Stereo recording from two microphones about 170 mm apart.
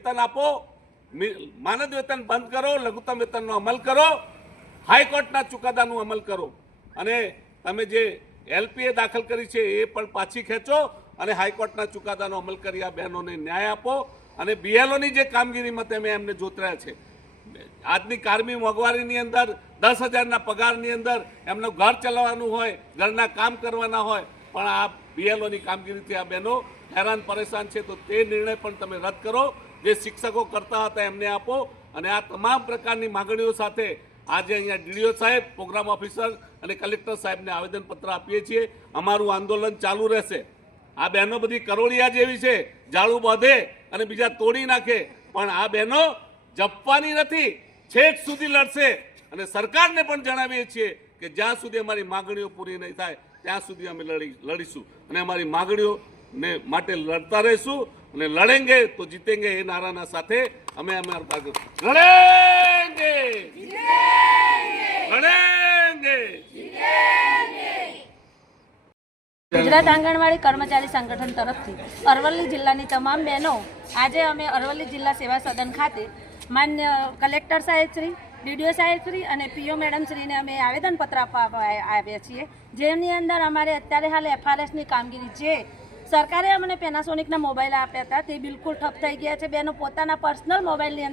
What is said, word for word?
वेतन आपो, मानद वेतन बंद करो, लघुत्तम वेतनનો અમલ કરો, હાઈકોર્ટના ચુકાદાનો અમલ કરો અને તમે જે એલપીએ દાખલ કરી છે એ પણ પાછી ખેંચો અને હાઈકોર્ટના ચુકાદાનો અમલ કરી આ બહેનોને ન્યાય આપો અને બીએલઓની જે કામગીરીમાં તમે એમને જોતર્યા છે, આજની કારમી મોંઘવારીની અંદર દસ હજારના પગારની અંદર એમનું ઘર ચલાવવાનું હોય, ઘરના કામ કરવાના હોય, પણ આ બીએલઓની કામગીરીથી આ બહેનો હેરાન પરેશાન છે, તો તે નિર્ણય પણ તમે રદ કરો, જે શિક્ષકો કરતા હતા એમને આપો અને આ તમામ પ્રકારની માગણીઓ સાથે આજે અહીંયા ડીડીઓ સાહેબ, પ્રોગ્રામ ઓફિસર અને કલેક્ટર સાહેબને આવેદનપત્ર આપીએ છીએ। અમારું આંદોલન ચાલુ રહેશે। આ બહેનો બધી કરોડિયા જેવી છે, જાળું બાંધે અને બીજા તોડી નાખે, પણ આ બહેનો જપવાની નથી, છેક સુધી લડશે અને સરકારને પણ જણાવીએ છીએ કે જ્યાં સુધી અમારી માગણીઓ પૂરી નહીં થાય ત્યાં સુધી અમે લડી લડીશું અને અમારી માગણીઓને માટે લડતા રહીશું અને લડેંગે તો જીતેંગે એ નારાના સાથે અમે અમારા લડેંગે લડેંગે। ગુજરાત આંગણવાડી કર્મચારી સંગઠન તરફથી અરવલ્લી જિલ્લાની તમામ બહેનો આજે અમે અરવલ્લી જિલ્લા સેવા સદન ખાતે માન્ય કલેક્ટર સાહેબ શ્રી, ડીડીઓ સાહેબ શ્રી અને પીઓ મેડમ શ્રીને અમે આવેદનપત્ર આપવા આવ્યા છીએ, જેની અંદર અમારે અત્યારે હાલ એફઆરએસની કામગીરી જે સરકારે અમને પેનાસોનિકના મોબાઈલ આપ્યા હતા તે બિલકુલ ઠપ થઈ ગયા છે। બેનો પોતાના પર્સનલ મોબાઈલની અંદર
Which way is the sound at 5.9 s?
10° left (ahead or behind).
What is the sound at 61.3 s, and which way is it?
A man's voice, 40° right (ahead or behind).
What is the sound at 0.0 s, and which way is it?
A man's voice, 15° right (ahead or behind).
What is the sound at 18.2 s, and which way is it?
A man's voice, 5° right (ahead or behind).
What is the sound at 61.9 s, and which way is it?
A man's voice, centre (ahead or behind).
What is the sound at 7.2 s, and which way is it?
A man's voice, 5° right (ahead or behind).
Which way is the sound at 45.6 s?
Centre (ahead or behind).